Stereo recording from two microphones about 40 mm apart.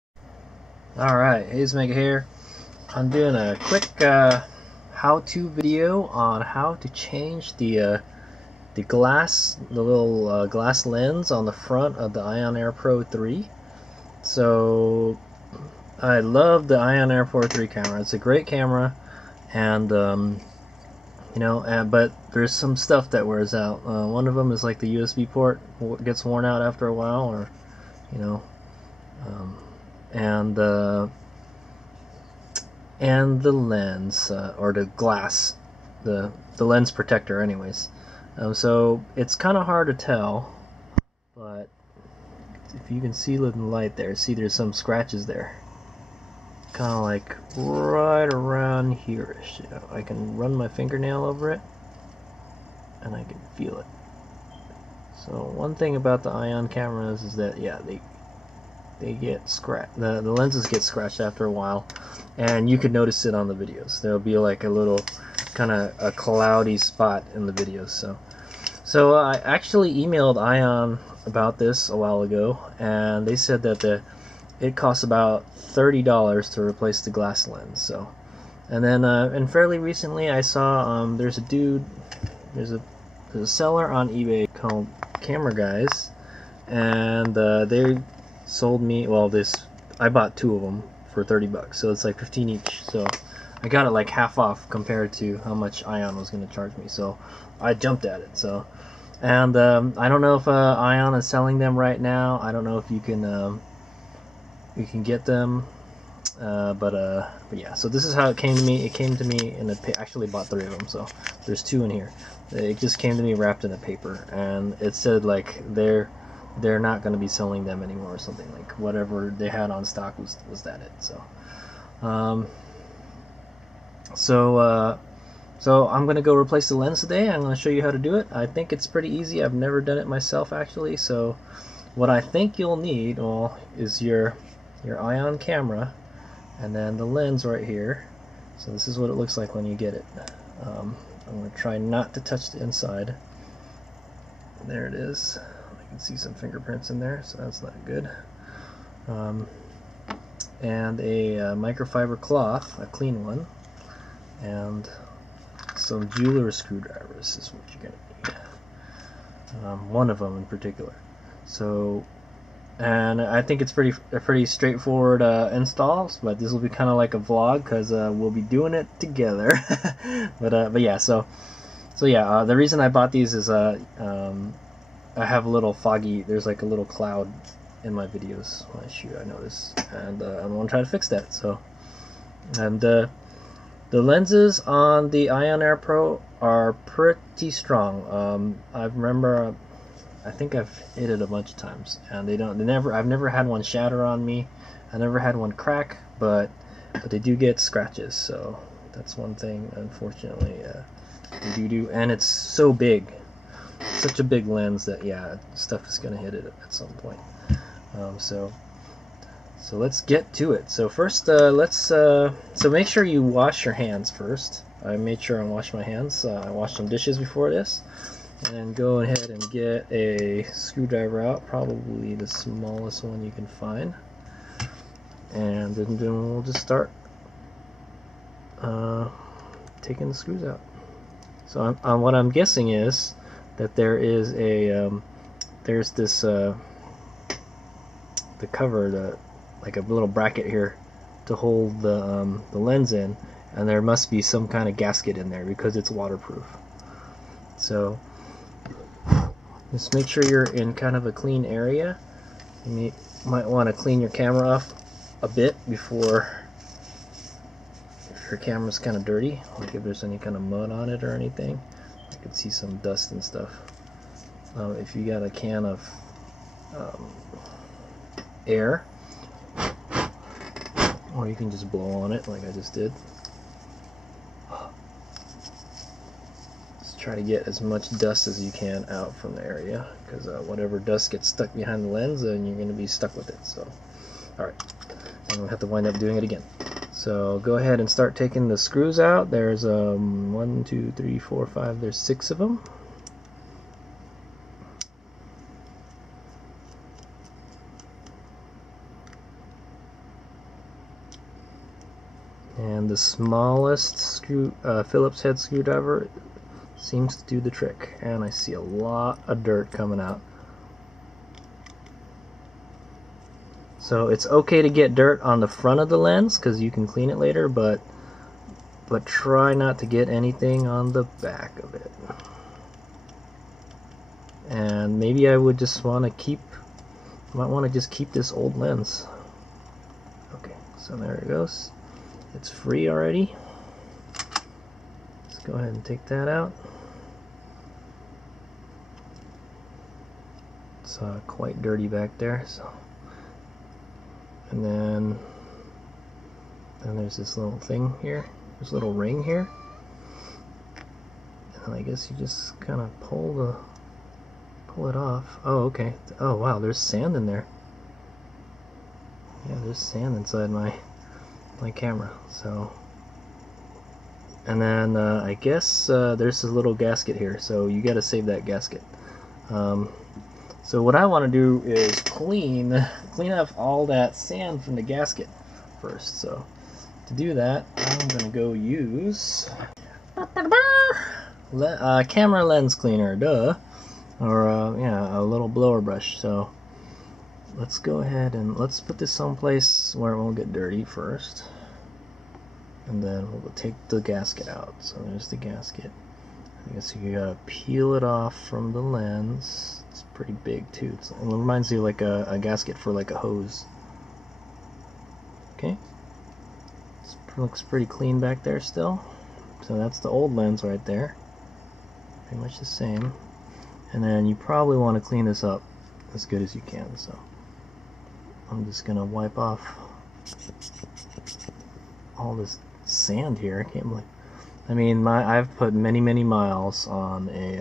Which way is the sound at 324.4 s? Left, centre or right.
Centre.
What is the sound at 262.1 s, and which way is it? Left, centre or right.
Speech, centre.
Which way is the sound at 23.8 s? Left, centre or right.
Centre.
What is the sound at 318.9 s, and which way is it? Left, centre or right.
Speech, centre.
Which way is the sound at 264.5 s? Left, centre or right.
Centre.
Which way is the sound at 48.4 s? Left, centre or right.
Centre.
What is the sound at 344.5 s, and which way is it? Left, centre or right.
Speech, centre.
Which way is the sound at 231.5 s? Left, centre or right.
Centre.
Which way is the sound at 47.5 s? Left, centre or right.
Right.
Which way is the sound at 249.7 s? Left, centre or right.
Centre.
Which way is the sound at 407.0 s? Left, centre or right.
Centre.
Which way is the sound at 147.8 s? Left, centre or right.
Centre.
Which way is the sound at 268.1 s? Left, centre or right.
Centre.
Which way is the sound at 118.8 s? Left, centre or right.
Centre.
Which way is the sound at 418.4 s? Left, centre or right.
Centre.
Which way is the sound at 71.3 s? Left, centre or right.
Centre.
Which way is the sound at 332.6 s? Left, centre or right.
Centre.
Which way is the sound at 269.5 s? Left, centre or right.
Right.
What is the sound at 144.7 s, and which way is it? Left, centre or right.
Speech, centre.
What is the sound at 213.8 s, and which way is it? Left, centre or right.
Speech, centre.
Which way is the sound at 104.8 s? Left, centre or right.
Centre.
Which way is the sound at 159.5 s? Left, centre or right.
Centre.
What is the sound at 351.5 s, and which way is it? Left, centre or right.
Speech, centre.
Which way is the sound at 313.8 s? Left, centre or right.
Centre.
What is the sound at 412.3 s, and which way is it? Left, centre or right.
A man's voice, centre.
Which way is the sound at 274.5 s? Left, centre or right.
Centre.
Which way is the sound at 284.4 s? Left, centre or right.
Centre.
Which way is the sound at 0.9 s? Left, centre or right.
Centre.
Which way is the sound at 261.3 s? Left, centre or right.
Centre.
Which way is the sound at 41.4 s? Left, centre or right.
Centre.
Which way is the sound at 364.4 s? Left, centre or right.
Centre.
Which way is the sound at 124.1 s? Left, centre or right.
Centre.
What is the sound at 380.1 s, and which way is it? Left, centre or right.
Speech, centre.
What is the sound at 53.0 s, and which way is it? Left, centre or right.
Speech, centre.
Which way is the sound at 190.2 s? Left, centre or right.
Centre.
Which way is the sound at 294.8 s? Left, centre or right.
Centre.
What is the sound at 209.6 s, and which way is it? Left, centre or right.
Speech, centre.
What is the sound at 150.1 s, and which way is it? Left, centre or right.
Speech, centre.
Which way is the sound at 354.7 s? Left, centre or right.
Centre.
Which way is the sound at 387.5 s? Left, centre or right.
Centre.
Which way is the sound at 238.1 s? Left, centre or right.
Centre.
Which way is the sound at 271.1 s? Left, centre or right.
Centre.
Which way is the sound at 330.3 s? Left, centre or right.
Centre.